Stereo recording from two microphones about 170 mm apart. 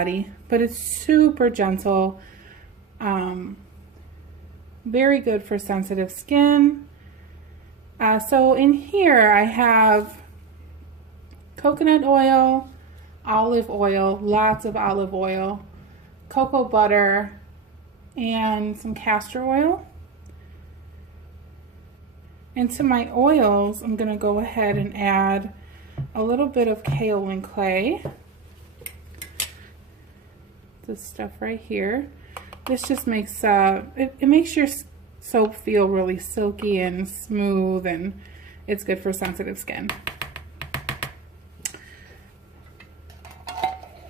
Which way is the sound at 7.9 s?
55° right (ahead or behind).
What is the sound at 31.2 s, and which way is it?
A woman's voice, 55° right (ahead or behind).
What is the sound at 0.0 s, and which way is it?
A woman's voice, 55° right (ahead or behind).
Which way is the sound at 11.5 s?
50° right (ahead or behind).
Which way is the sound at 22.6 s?
55° right (ahead or behind).